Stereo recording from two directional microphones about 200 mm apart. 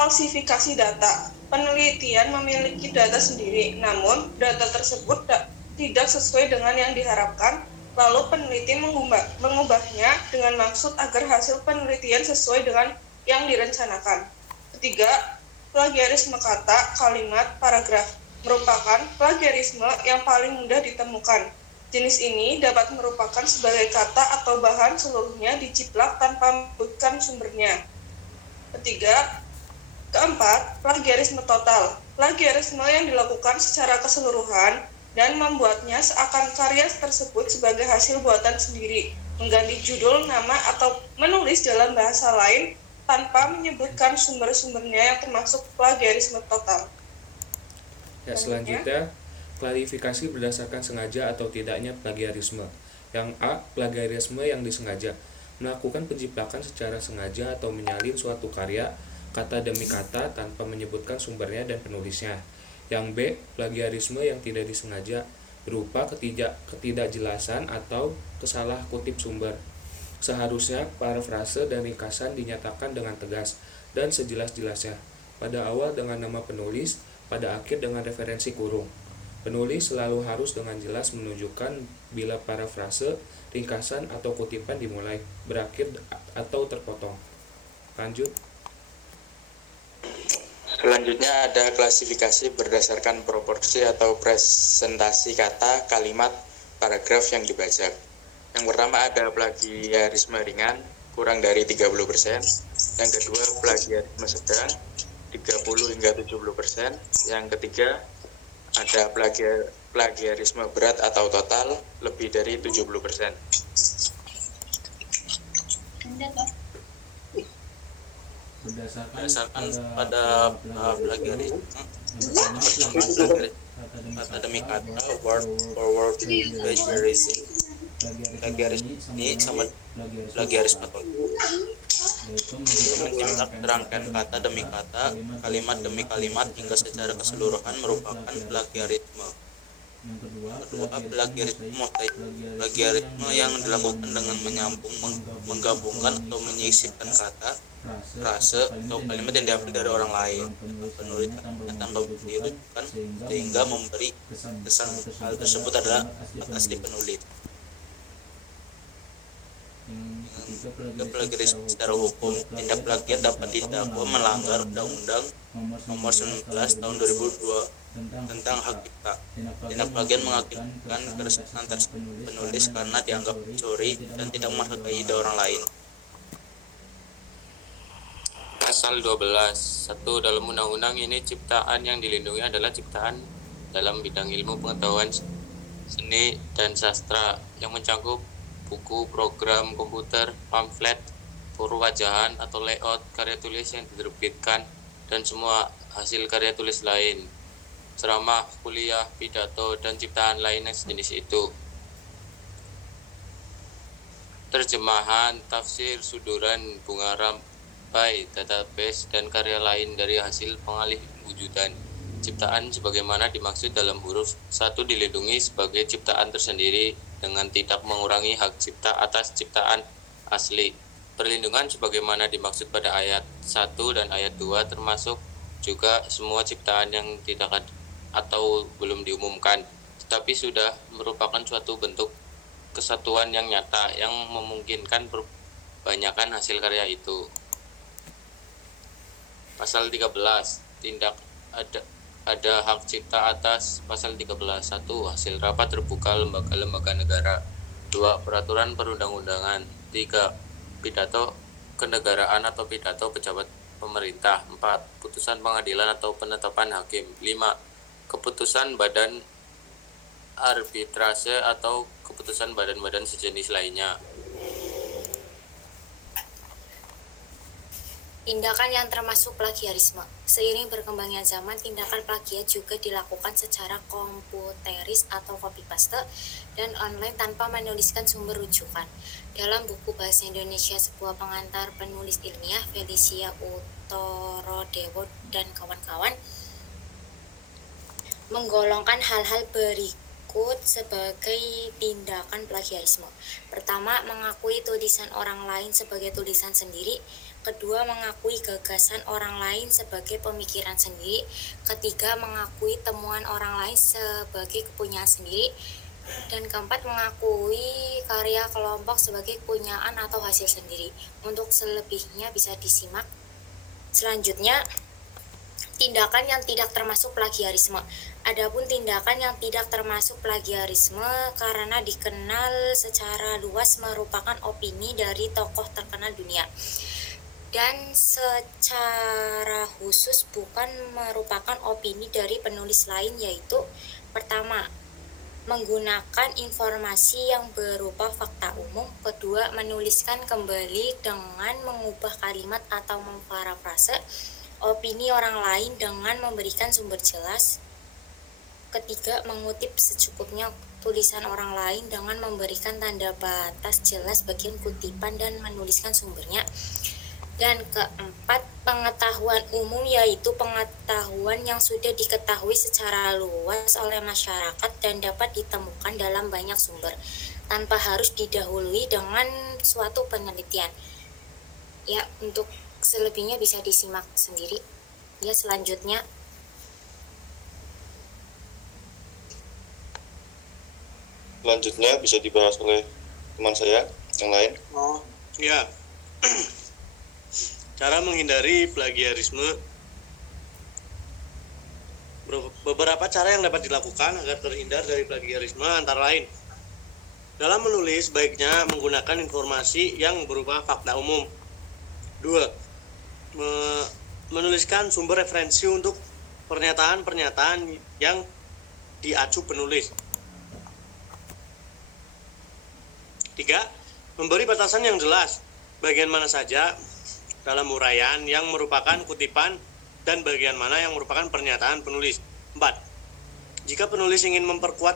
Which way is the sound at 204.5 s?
45° left (ahead or behind).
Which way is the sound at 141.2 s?
45° left (ahead or behind).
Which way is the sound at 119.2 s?
45° left (ahead or behind).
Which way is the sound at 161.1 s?
45° left (ahead or behind).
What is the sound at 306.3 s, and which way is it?
A woman's voice, 45° left (ahead or behind).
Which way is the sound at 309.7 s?
45° left (ahead or behind).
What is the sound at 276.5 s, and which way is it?
A woman's voice, 40° left (ahead or behind).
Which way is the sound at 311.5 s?
45° left (ahead or behind).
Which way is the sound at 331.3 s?
45° left (ahead or behind).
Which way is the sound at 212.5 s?
45° left (ahead or behind).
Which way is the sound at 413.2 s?
45° left (ahead or behind).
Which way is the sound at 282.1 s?
45° left (ahead or behind).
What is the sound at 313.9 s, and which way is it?
A woman's voice, 45° left (ahead or behind).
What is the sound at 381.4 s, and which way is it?
A man's voice, 45° left (ahead or behind).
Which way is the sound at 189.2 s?
45° left (ahead or behind).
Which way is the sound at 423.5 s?
45° left (ahead or behind).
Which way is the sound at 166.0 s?
45° left (ahead or behind).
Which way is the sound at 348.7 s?
45° left (ahead or behind).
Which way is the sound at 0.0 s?
45° left (ahead or behind).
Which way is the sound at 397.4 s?
45° left (ahead or behind).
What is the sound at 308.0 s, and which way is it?
Speech, 45° left (ahead or behind).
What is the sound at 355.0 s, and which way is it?
A woman's voice, 45° left (ahead or behind).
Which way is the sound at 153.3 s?
45° left (ahead or behind).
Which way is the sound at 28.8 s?
45° left (ahead or behind).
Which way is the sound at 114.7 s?
45° left (ahead or behind).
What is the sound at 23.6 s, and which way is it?
A woman's voice, 45° left (ahead or behind).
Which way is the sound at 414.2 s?
45° left (ahead or behind).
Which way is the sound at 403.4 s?
45° left (ahead or behind).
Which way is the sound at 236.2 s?
45° left (ahead or behind).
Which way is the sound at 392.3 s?
50° left (ahead or behind).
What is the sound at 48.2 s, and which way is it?
Speech, 40° left (ahead or behind).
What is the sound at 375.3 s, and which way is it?
A woman's voice, 45° left (ahead or behind).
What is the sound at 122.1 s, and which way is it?
A child's voice, 45° left (ahead or behind).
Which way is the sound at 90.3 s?
45° left (ahead or behind).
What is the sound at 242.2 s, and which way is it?
A man's voice, 45° left (ahead or behind).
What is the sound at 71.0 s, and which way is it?
Speech, 45° left (ahead or behind).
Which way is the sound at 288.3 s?
45° left (ahead or behind).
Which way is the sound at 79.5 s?
40° left (ahead or behind).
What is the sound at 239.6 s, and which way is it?
A man's voice, 45° left (ahead or behind).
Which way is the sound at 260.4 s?
45° left (ahead or behind).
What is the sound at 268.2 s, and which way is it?
A woman's voice, 45° left (ahead or behind).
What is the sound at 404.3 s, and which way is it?
A man's voice, 45° left (ahead or behind).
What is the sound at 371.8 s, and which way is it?
A woman's voice, 40° left (ahead or behind).